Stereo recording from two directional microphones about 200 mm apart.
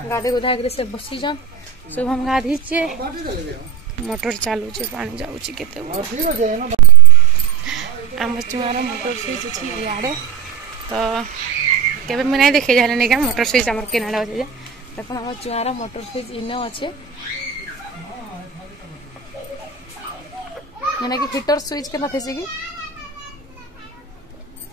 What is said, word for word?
गाधे गुधा से बसी जा शुभम गाधीचे मोटर चालू छे पानी जाऊची केते आम चुआर मोटर स्विच अछि याडे तो केबे मैं नहीं देखे जाले नहीं का मोटर स्विच हमर केनाडा अछि जे देखो हम चुआर मोटर स्विच इने अछि यानी कि हीटर स्विच के नथे छी कि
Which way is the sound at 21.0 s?
20° left (ahead or behind).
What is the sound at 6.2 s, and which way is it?
Speech, 35° right (ahead or behind).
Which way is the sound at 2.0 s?
Centre (ahead or behind).